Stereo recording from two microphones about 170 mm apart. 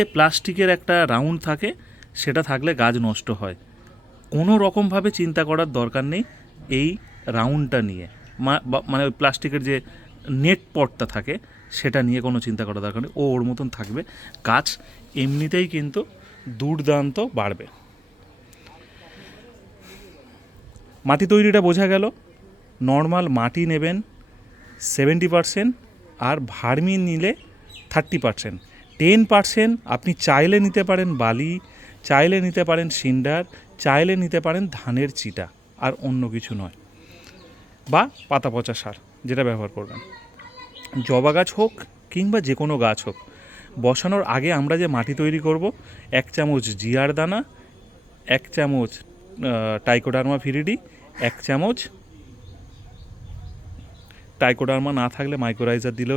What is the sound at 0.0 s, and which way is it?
Speech, 5° right (ahead or behind).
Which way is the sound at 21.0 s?
15° right (ahead or behind).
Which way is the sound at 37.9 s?
5° right (ahead or behind).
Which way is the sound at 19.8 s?
15° right (ahead or behind).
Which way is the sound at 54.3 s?
10° right (ahead or behind).